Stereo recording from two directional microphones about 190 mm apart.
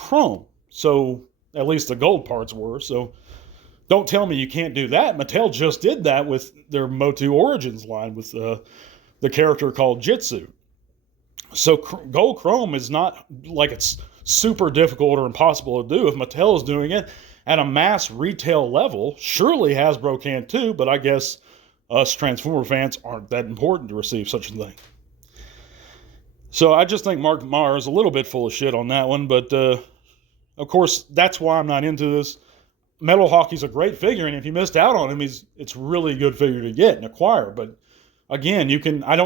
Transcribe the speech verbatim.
chrome. So at least the gold parts were. So don't tell me you can't do that. Mattel just did that with their Motu Origins line with uh, the character called Jitsu. So cr- gold chrome is not like it's super difficult or impossible to do. If Mattel is doing it at a mass retail level, surely Hasbro can too, but I guess us Transformer fans aren't that important to receive such a thing. So I just think Mark Maher is a little bit full of shit on that one, but uh, of course, that's why I'm not into this. Metal Hockey's a great figure, and if you missed out on him, he's it's really a good figure to get and acquire. But again, you can I don't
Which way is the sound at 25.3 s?
40° right (ahead or behind).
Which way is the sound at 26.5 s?
40° right (ahead or behind).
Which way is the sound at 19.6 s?
40° right (ahead or behind).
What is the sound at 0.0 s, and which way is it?
Speech, 35° right (ahead or behind).